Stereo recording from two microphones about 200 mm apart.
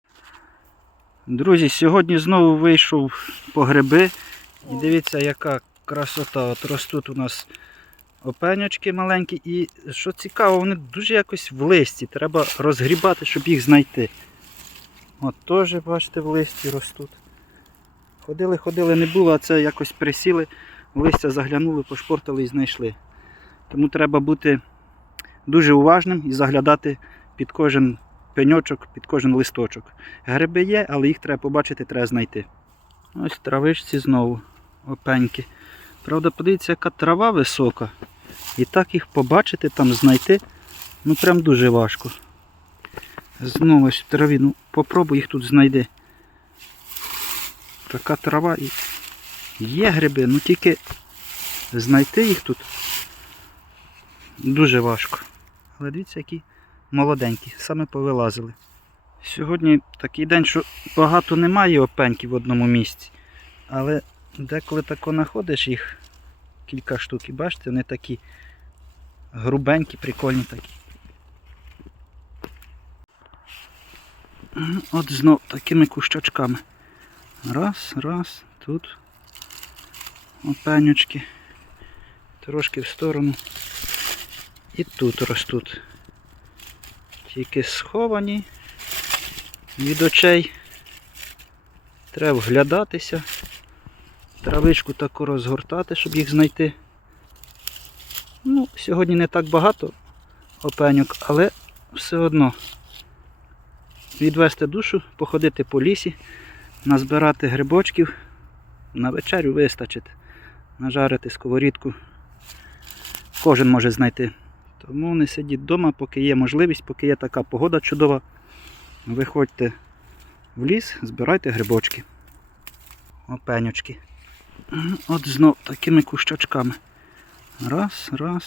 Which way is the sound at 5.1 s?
Centre (ahead or behind).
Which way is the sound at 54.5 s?
5° right (ahead or behind).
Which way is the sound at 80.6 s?
10° right (ahead or behind).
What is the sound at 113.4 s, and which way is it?
Speech, 10° right (ahead or behind).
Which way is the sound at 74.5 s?
5° right (ahead or behind).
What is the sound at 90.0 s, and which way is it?
Speech, centre (ahead or behind).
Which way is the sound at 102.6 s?
20° right (ahead or behind).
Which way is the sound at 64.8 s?
Centre (ahead or behind).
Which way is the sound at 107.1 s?
5° right (ahead or behind).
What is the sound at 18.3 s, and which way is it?
Speech, 15° right (ahead or behind).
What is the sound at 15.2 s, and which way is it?
Speech, 10° right (ahead or behind).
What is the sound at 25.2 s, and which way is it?
Speech, 15° right (ahead or behind).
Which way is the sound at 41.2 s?
5° right (ahead or behind).